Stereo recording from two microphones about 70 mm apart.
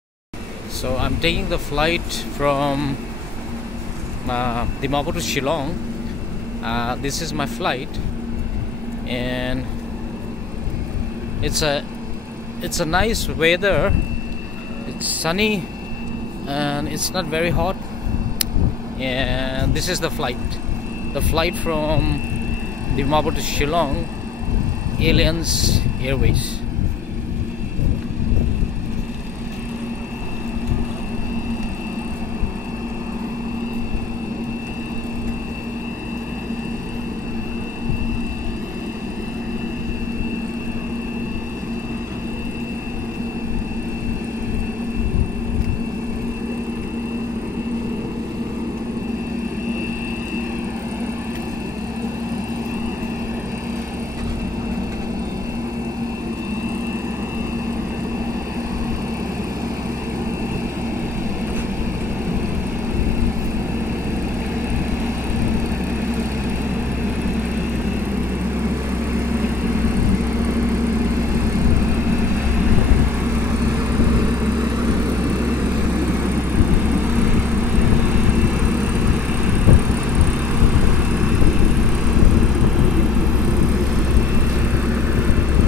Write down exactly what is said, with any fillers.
So I'm taking the flight from uh, Dimapur to Shillong. Uh, this is my flight, and it's a it's a nice weather. It's sunny and it's not very hot. And this is the flight. The flight from Dimapur to Shillong, Alliance Airways.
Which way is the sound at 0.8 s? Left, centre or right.
Centre.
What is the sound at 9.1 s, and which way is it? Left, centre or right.
Speech, centre.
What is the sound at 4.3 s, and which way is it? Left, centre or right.
Speech, left.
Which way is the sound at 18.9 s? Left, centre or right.
Centre.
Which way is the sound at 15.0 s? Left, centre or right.
Right.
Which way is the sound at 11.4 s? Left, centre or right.
Centre.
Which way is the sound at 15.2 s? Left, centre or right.
Centre.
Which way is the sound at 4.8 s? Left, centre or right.
Centre.